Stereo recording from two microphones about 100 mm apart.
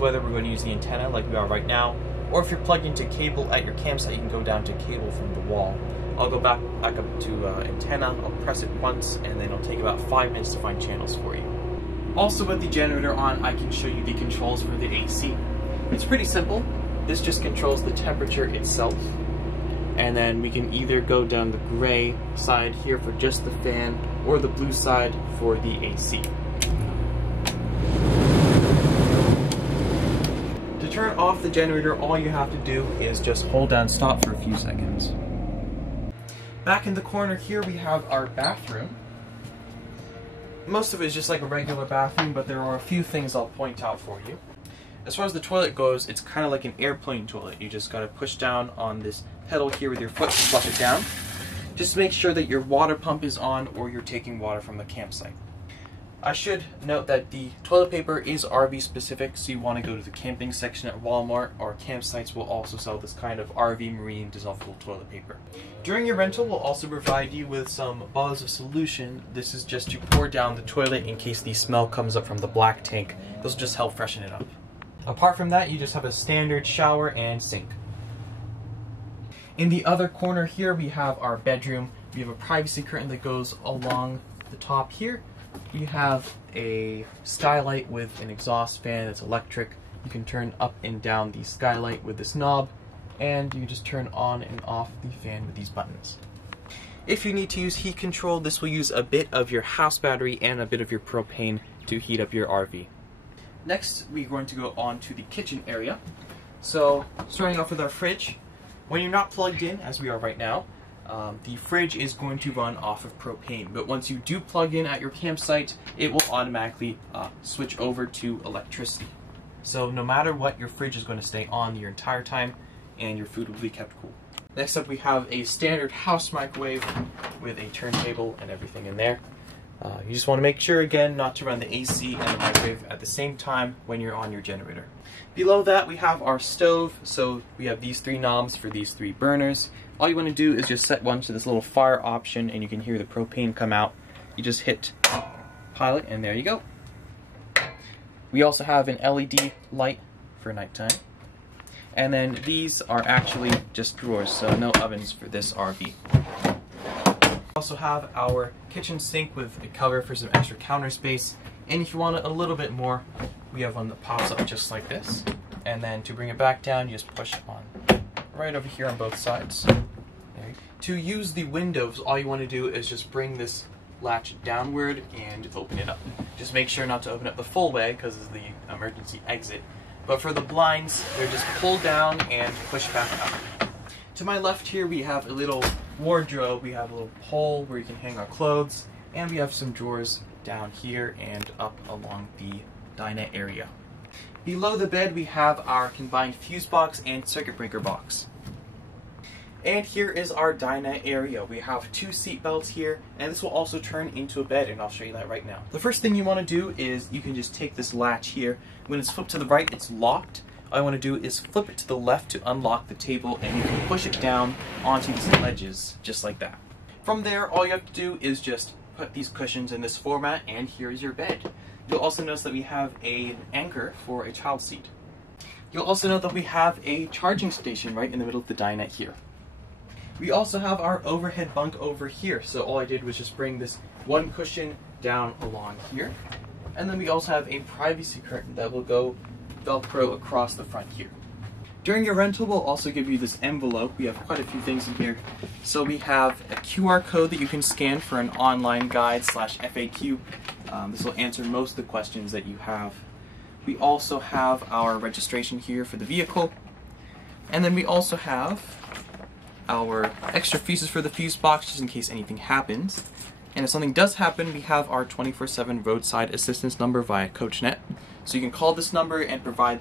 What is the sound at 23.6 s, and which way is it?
Speech, 20° left (ahead or behind).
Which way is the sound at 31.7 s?
15° left (ahead or behind).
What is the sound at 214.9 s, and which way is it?
Speech, 15° left (ahead or behind).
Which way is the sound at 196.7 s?
20° left (ahead or behind).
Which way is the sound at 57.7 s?
15° right (ahead or behind).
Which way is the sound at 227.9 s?
20° left (ahead or behind).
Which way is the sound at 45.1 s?
15° right (ahead or behind).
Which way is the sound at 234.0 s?
20° right (ahead or behind).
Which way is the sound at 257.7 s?
15° left (ahead or behind).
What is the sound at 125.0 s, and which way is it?
Speech, 20° left (ahead or behind).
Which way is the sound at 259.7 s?
10° right (ahead or behind).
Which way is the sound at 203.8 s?
20° right (ahead or behind).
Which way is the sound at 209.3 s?
15° right (ahead or behind).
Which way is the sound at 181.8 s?
20° left (ahead or behind).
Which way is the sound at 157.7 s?
15° right (ahead or behind).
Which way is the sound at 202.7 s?
15° left (ahead or behind).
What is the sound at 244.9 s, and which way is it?
Speech, 20° left (ahead or behind).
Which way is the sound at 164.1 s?
15° right (ahead or behind).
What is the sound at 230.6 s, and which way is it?
Speech, 20° right (ahead or behind).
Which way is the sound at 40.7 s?
20° left (ahead or behind).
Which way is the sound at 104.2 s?
15° left (ahead or behind).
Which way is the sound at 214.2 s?
15° right (ahead or behind).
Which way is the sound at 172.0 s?
20° left (ahead or behind).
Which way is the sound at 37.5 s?
20° right (ahead or behind).